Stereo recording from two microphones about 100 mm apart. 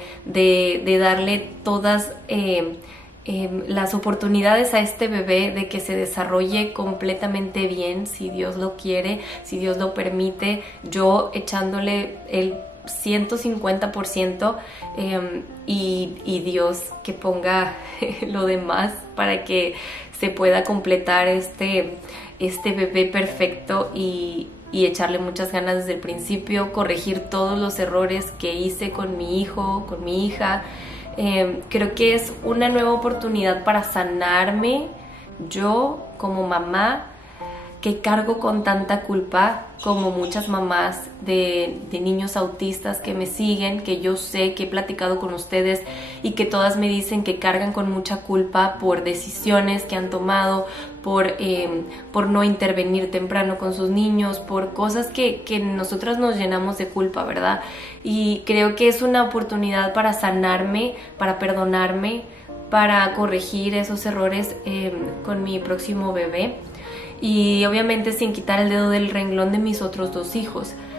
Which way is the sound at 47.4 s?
5° right (ahead or behind).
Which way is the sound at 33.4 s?
5° right (ahead or behind).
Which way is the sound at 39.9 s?
15° right (ahead or behind).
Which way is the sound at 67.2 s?
Centre (ahead or behind).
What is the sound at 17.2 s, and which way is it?
A woman's voice, 10° right (ahead or behind).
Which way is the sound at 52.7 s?
5° right (ahead or behind).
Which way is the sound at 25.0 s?
15° right (ahead or behind).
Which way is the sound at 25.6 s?
5° right (ahead or behind).